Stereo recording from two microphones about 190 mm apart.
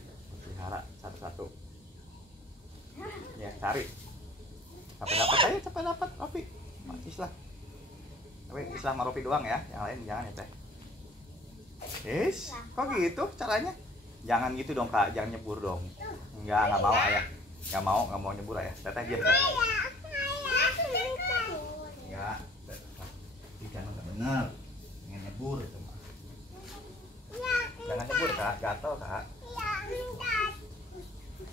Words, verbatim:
pelihara satu-satu. Ya, cari. Sampai dapat aja, sampai dapat Ropi. Islah. Tapi Islah sama Ropi doang ya, yang lain jangan ya teh. Is, kok gitu caranya? Jangan gitu dong kak, jangan nyebur dong. Enggak, enggak mau ayah. Enggak mau, enggak mau nyebur ayah. Teteh diam teh. Enggak. Ikan enggak benar. Pengen nyebur itu mah. Jangan nyebur kak, gatel kak.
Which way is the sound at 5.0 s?
30° right (ahead or behind).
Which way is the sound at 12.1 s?
5° right (ahead or behind).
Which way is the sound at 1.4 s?
15° right (ahead or behind).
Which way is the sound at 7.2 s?
5° right (ahead or behind).